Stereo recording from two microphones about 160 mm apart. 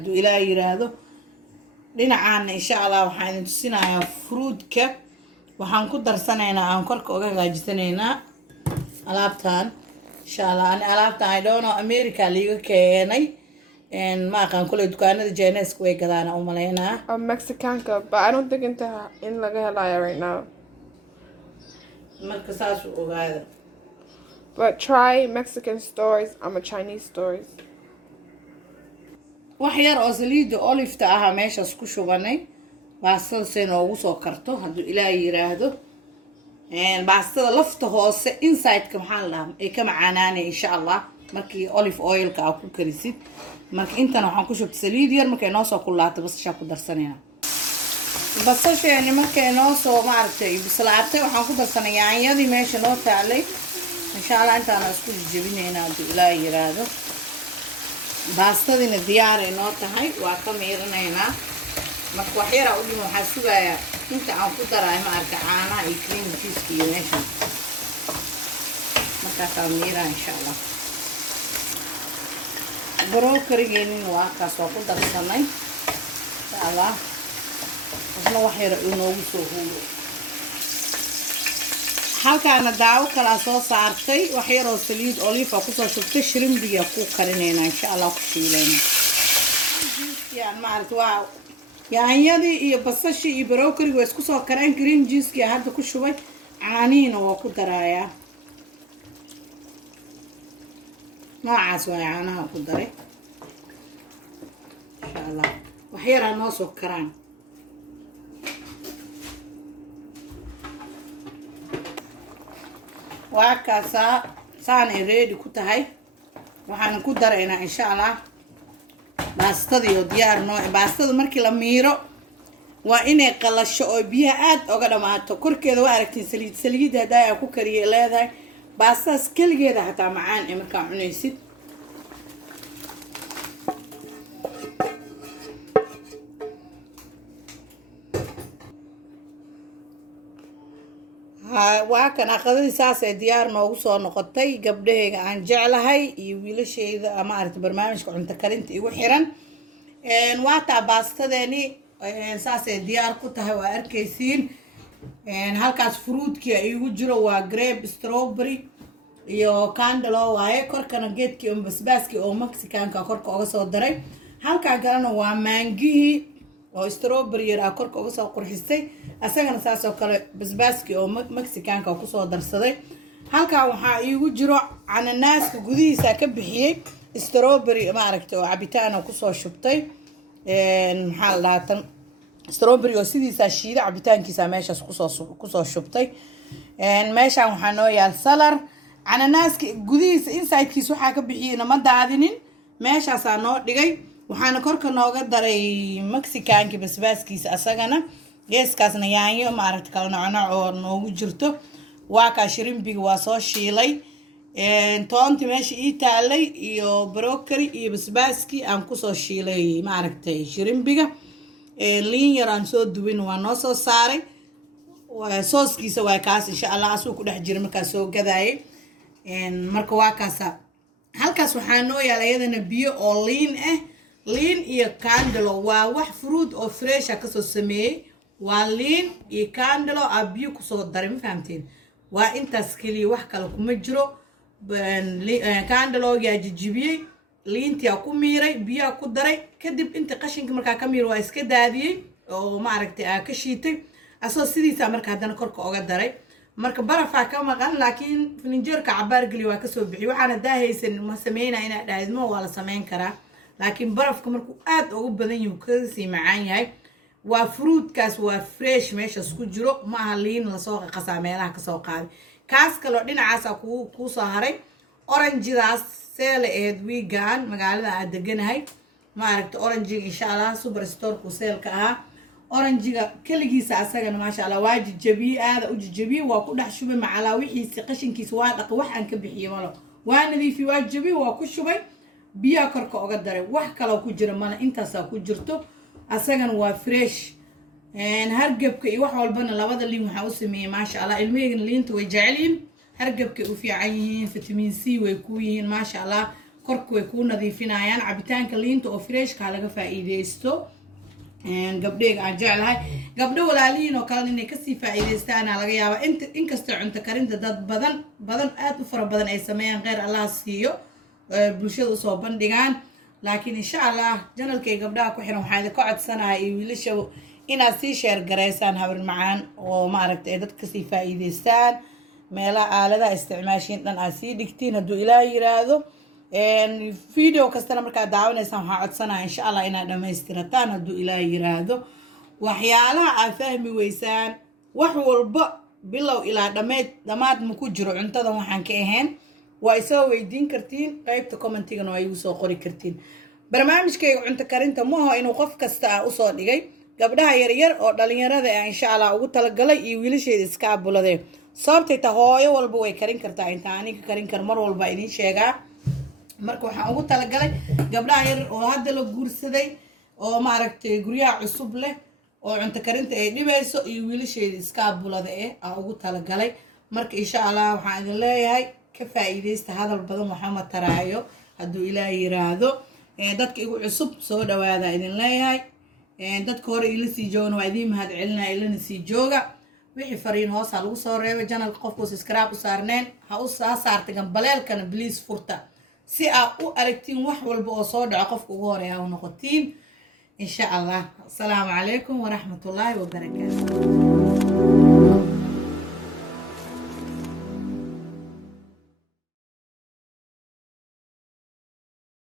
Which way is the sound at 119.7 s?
65° right (ahead or behind).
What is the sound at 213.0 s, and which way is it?
Speech, 40° right (ahead or behind).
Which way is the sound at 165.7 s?
60° right (ahead or behind).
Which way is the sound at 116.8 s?
65° right (ahead or behind).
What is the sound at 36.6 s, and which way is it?
A woman's voice, 50° right (ahead or behind).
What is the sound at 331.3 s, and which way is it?
A woman's voice, 45° right (ahead or behind).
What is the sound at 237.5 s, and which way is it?
A woman's voice, 90° right.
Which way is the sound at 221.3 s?
70° right (ahead or behind).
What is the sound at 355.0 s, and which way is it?
Speech, 65° right (ahead or behind).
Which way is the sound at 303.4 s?
70° right (ahead or behind).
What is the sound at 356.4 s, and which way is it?
Speech, 80° right.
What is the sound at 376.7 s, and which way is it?
Speech, 45° right (ahead or behind).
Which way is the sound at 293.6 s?
70° right (ahead or behind).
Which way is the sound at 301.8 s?
50° right (ahead or behind).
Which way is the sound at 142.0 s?
60° right (ahead or behind).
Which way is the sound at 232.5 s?
90° right.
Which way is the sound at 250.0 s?
90° right.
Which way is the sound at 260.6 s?
90° right.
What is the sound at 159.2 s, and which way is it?
A woman's voice, 55° right (ahead or behind).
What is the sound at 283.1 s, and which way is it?
A woman's voice, 55° right (ahead or behind).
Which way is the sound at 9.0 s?
55° right (ahead or behind).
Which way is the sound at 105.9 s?
80° right.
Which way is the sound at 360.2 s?
40° right (ahead or behind).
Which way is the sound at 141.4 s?
65° right (ahead or behind).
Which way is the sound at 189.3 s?
35° right (ahead or behind).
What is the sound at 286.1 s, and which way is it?
Speech, 60° right (ahead or behind).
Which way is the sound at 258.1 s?
90° right.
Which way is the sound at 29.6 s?
55° right (ahead or behind).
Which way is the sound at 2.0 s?
60° right (ahead or behind).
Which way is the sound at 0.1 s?
55° right (ahead or behind).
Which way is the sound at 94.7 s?
75° right (ahead or behind).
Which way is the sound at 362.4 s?
45° right (ahead or behind).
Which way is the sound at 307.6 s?
80° right.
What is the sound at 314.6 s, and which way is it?
A woman's voice, 80° right.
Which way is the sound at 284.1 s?
60° right (ahead or behind).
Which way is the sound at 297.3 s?
75° right (ahead or behind).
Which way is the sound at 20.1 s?
5° right (ahead or behind).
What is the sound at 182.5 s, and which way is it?
A woman's voice, 45° right (ahead or behind).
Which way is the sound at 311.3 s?
75° right (ahead or behind).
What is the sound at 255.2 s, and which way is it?
Speech, 90° right.